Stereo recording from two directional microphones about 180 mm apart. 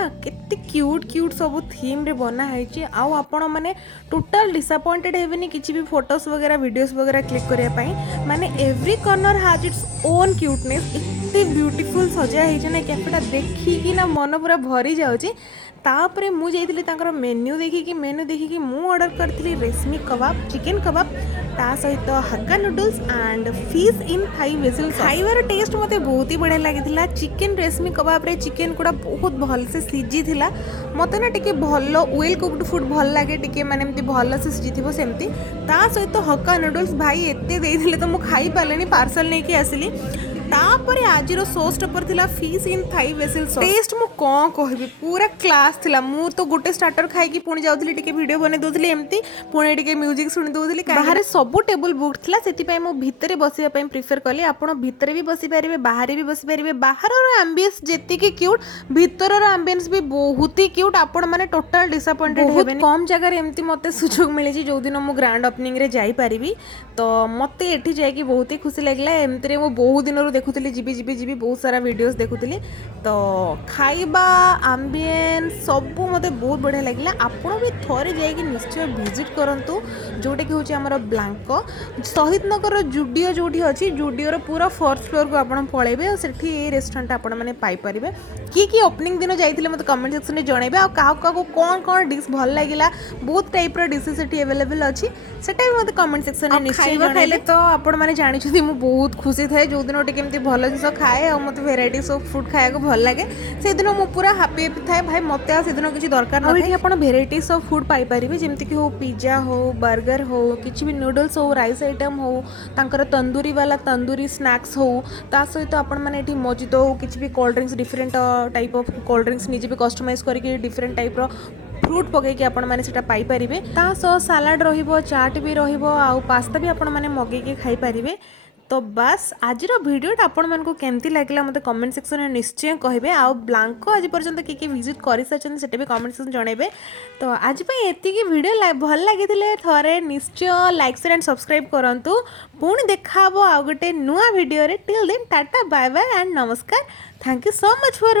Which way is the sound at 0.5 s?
35° left (ahead or behind).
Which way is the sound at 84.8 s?
15° left (ahead or behind).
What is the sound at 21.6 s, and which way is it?
A woman's voice, 35° left (ahead or behind).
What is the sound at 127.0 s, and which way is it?
A woman's voice, 35° left (ahead or behind).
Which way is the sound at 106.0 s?
30° left (ahead or behind).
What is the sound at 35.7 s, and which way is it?
A woman's voice, 35° left (ahead or behind).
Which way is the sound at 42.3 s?
30° left (ahead or behind).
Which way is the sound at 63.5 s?
25° left (ahead or behind).